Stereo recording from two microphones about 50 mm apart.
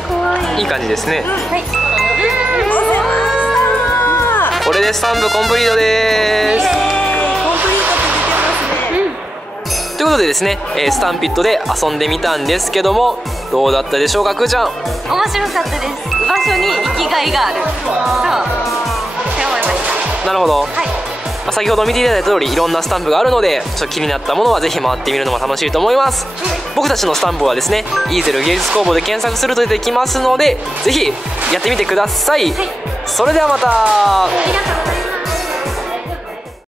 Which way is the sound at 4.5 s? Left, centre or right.
Centre.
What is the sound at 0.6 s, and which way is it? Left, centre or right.
Speech, centre.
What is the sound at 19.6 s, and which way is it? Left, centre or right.
Music, right.